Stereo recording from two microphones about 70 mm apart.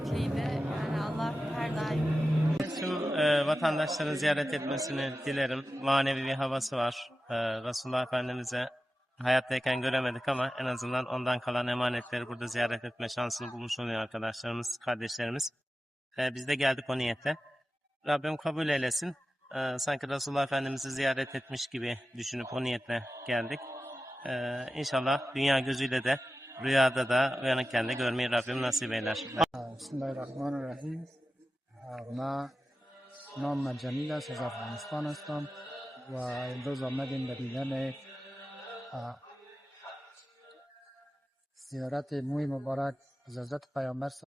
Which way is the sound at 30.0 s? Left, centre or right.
Centre.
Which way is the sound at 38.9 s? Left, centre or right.
Centre.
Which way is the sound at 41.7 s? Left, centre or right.
Centre.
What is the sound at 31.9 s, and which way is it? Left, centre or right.
A man's voice, centre.